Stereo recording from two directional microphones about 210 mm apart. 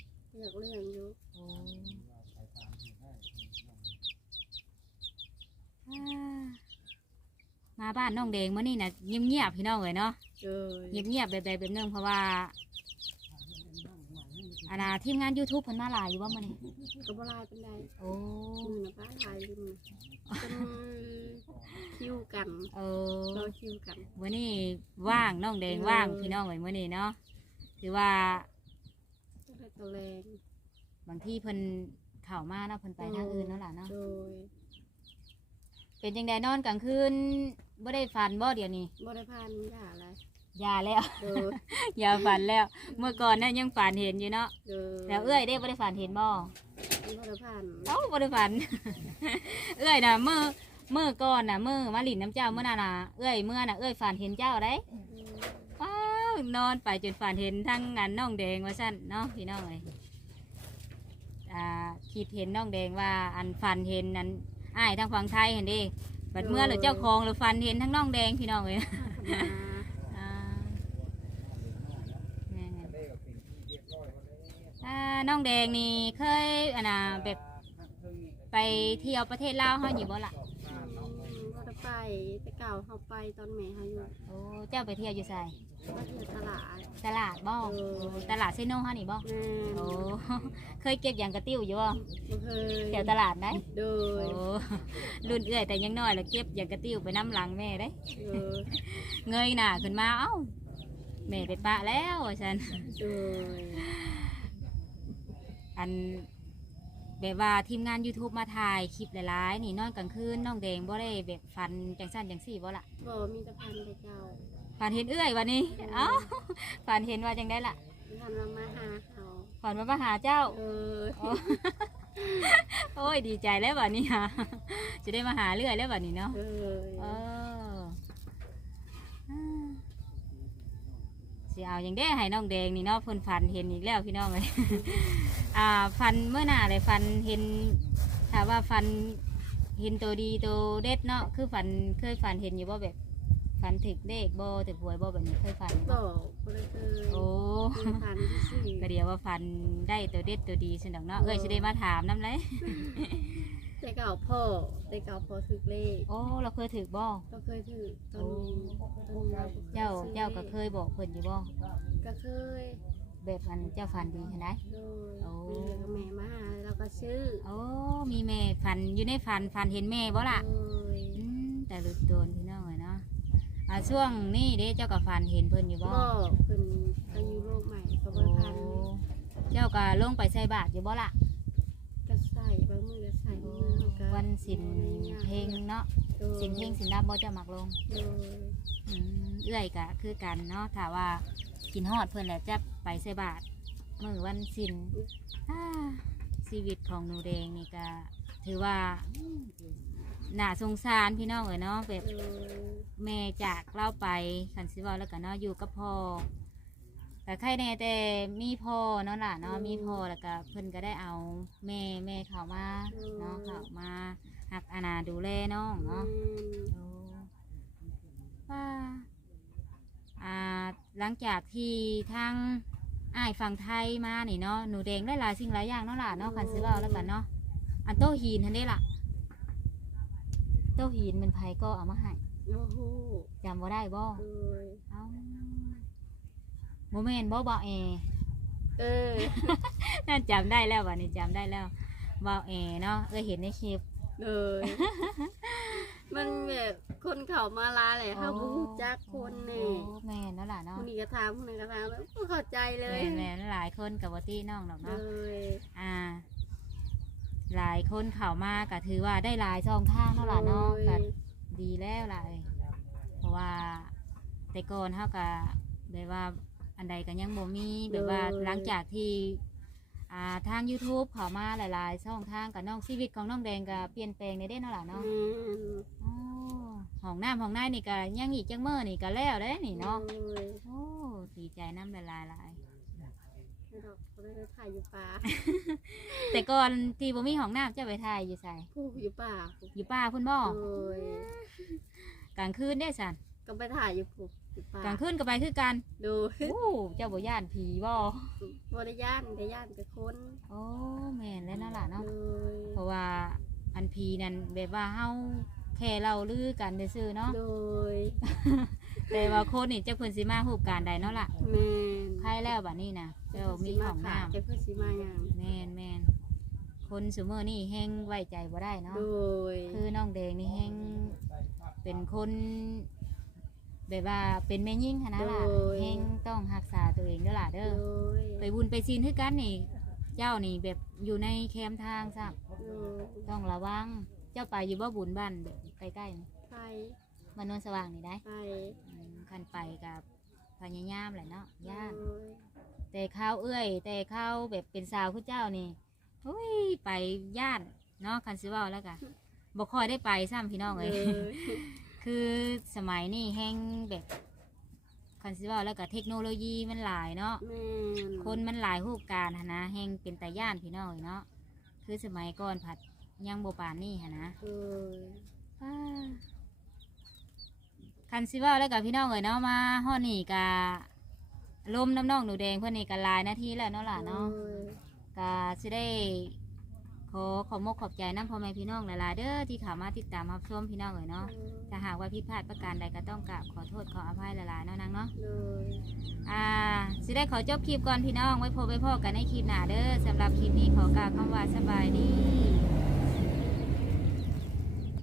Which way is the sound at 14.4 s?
20° right (ahead or behind).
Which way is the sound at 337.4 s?
Centre (ahead or behind).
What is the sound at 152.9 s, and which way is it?
Speech, centre (ahead or behind).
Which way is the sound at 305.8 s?
Centre (ahead or behind).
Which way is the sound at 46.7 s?
40° left (ahead or behind).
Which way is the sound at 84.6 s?
Centre (ahead or behind).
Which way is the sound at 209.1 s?
Centre (ahead or behind).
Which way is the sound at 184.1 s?
Centre (ahead or behind).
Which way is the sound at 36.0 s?
Centre (ahead or behind).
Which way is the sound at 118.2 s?
15° right (ahead or behind).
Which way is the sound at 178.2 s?
15° right (ahead or behind).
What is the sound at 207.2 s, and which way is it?
A woman's voice, centre (ahead or behind).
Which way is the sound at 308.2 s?
Centre (ahead or behind).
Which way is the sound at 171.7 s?
Centre (ahead or behind).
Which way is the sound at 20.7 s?
15° right (ahead or behind).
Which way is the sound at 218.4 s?
5° left (ahead or behind).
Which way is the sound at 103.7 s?
Centre (ahead or behind).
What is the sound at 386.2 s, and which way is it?
Speech, 5° left (ahead or behind).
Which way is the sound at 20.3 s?
Centre (ahead or behind).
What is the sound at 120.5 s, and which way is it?
Speech, 15° right (ahead or behind).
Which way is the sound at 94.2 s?
5° left (ahead or behind).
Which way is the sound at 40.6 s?
5° left (ahead or behind).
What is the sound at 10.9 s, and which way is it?
A woman's voice, centre (ahead or behind).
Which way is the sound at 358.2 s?
Centre (ahead or behind).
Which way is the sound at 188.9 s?
5° left (ahead or behind).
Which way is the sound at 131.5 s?
5° left (ahead or behind).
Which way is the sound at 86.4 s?
15° right (ahead or behind).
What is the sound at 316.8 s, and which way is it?
Speech, 5° left (ahead or behind).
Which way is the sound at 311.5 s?
15° right (ahead or behind).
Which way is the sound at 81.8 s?
15° right (ahead or behind).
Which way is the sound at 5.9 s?
5° left (ahead or behind).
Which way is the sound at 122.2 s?
15° right (ahead or behind).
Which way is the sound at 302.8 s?
Centre (ahead or behind).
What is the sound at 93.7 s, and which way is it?
Speech, 15° right (ahead or behind).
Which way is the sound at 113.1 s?
15° right (ahead or behind).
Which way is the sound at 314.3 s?
15° right (ahead or behind).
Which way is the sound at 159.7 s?
Centre (ahead or behind).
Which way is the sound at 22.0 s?
15° right (ahead or behind).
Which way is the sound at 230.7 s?
Centre (ahead or behind).